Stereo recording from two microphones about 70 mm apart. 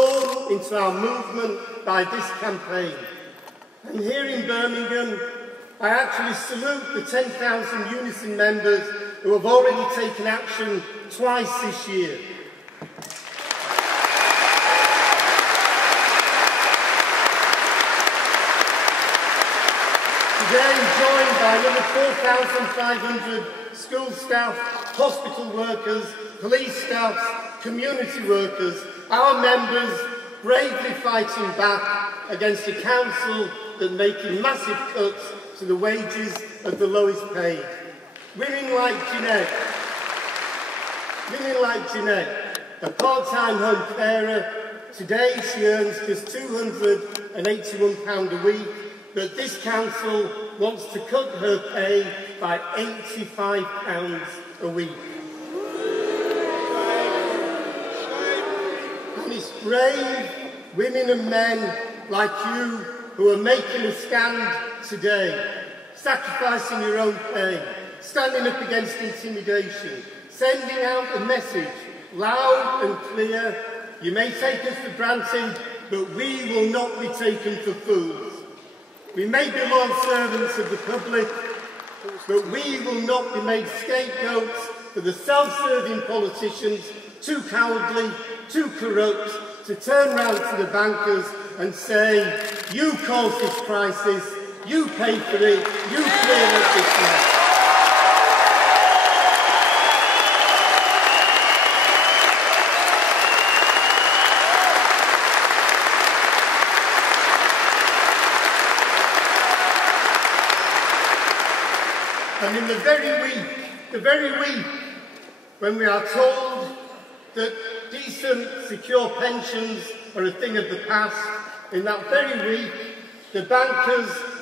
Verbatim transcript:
into our movement by this campaign. And here in Birmingham, I actually salute the ten thousand Unison members who have already taken action twice this year. Today I'm joined by another four thousand five hundred school staff, hospital workers, police staff, community workers, our members bravely fighting back against a council that making massive cuts to the wages of the lowest paid. Women like Jeanette, women like Jeanette, a part-time home carer, today she earns just two hundred and eighty-one pounds a week, but this council wants to cut her pay by eighty-five pounds a week. And it's brave women and men like you who are making a stand today, sacrificing your own pay, standing up against intimidation, sending out a message loud and clear. You may take us for granted, but we will not be taken for fools. We may be loyal servants of the public, but we will not be made scapegoats for the self-serving politicians, too cowardly, too corrupt, to turn round to the bankers and say, you caused this crisis, you pay for it, you clear up this mess. And in the very week, the very week when we are told that decent, secure pensions are a thing of the past, in that very week, the bankers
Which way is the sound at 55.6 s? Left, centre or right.
Centre.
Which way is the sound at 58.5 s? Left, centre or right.
Centre.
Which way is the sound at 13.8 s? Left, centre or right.
Centre.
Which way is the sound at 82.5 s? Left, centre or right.
Centre.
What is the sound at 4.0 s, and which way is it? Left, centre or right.
A man's voice, centre.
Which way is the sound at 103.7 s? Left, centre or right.
Right.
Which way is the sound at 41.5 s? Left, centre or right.
Centre.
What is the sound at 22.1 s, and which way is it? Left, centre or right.
A man's voice, centre.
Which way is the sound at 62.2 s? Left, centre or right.
Centre.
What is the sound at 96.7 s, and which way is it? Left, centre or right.
Applause, centre.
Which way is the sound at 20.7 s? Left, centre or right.
Centre.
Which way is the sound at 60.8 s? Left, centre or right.
Centre.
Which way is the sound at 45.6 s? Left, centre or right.
Centre.